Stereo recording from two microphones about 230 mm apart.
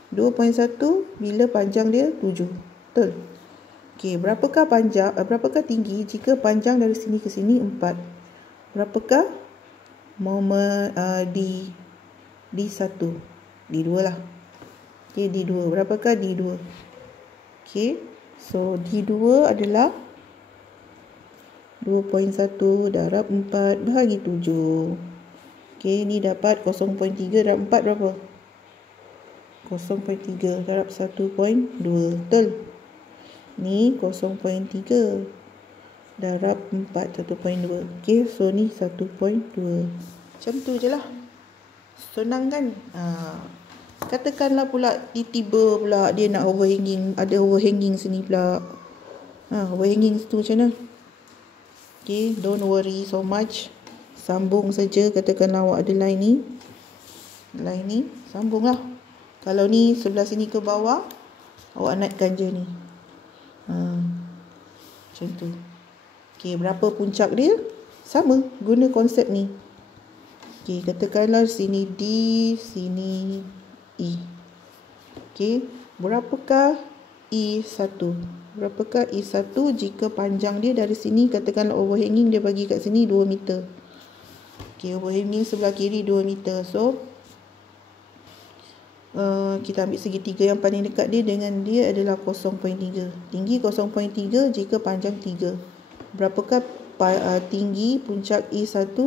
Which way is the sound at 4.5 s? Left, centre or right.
Centre.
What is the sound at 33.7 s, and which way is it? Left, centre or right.
Speech, centre.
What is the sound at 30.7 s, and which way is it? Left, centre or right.
Speech, centre.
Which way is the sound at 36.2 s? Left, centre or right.
Centre.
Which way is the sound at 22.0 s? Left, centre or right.
Centre.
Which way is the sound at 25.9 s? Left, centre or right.
Centre.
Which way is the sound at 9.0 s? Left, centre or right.
Centre.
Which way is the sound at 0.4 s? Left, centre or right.
Centre.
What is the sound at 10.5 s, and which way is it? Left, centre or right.
Speech, centre.